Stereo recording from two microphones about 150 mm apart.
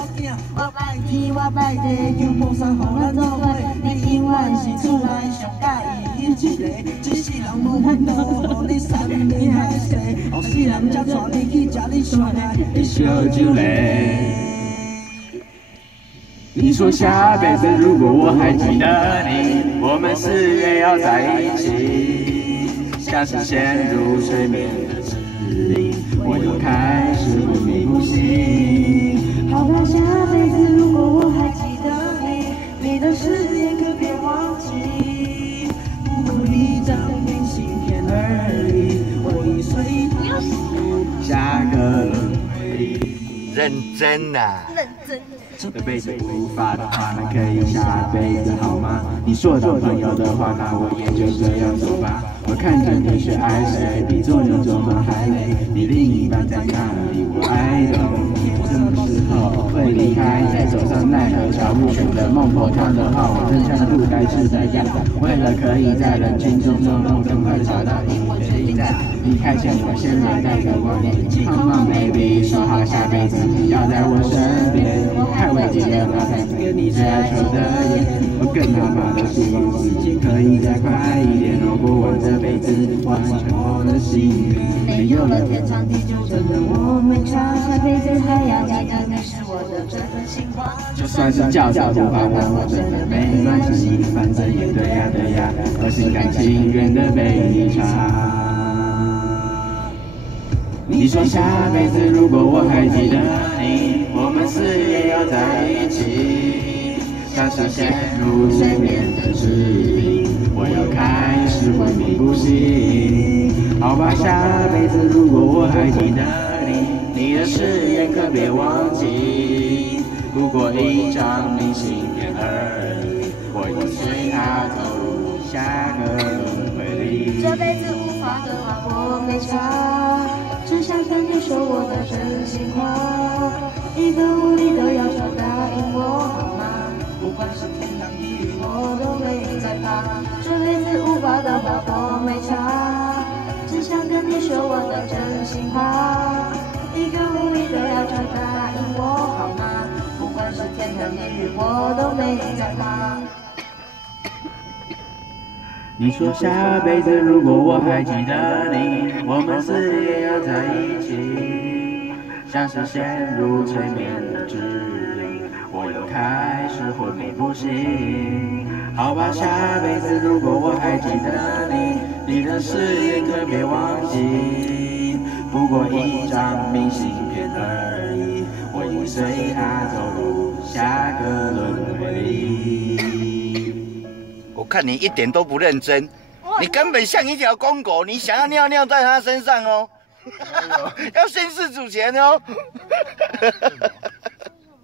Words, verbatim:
我拜天，我拜地，求菩萨予咱做伙。你永远是厝内上介意迄一个，一世人无烦恼，予你三年海誓，后世人才带你去食你最爱的烧酒嘞。 你说下辈子如果我还记得你，我们誓约要在一起。像是陷入睡眠的指引，我又开始昏迷不醒。好吧，下辈子如果我还记得你，你的誓言可别忘记。不过一张明信片而已，我已随你下个轮回。认真啊！认真。 这辈子无法的话，那可以下辈子好吗？你说做朋友的话，那我也就这样做吧。我看着你去爱谁，比做牛做马还累。你另一半在哪里？我爱懂。什么时候会离开？再走上奈何桥，无选的孟婆汤的话，我真像不该是的样子。为了可以在人群中中中更快找到你，我决定在离开前，我先来带个我眼睛。Come on baby， 说好下辈子你要在我身边。太危险了，那才跟你最爱抽的烟。我更他妈的希望时间可以再快一点，哦，过完这辈子，完成我的心愿。没有了天长地久，真的我们差，下辈子还要记得你是我的这份情话。就算是教条不怕，那我真的没关系，反正也对呀对呀，我心甘情愿的被你唱。 你说下辈子如果我还记得你，我们誓言要在一起。像是陷入睡眠的指引，我又开始昏迷不醒。好吧，下辈子如果我还记得你，你的誓言可别忘记。不过一张明信片而已，我已随它走入下个轮回里。这辈子无法的话，我没差。 只想跟你说我的真心话，一个无理的要求答应我好吗？不管是天堂地狱，我都会在怕。这辈子无法的话我没差，只想跟你说我的真心话，一个无理的要求答应我好吗？不管是天堂地狱，我都没在怕。 你说下辈子如果我还记得你，我们誓言要在一起。像是陷入催眠的指引，我又开始昏迷不醒。好吧，下辈子如果我还记得你，你的誓言可别忘记。不过一张明信片而已，我已随它走入下个轮回里。 我看你一点都不认真，你根本像一条公狗，你想要尿尿在它身上哦，要宣誓主权哦。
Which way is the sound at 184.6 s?
90° right.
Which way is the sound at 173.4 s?
5° left (ahead or behind).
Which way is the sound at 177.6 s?
15° left (ahead or behind).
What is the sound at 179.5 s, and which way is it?
Music, 10° left (ahead or behind).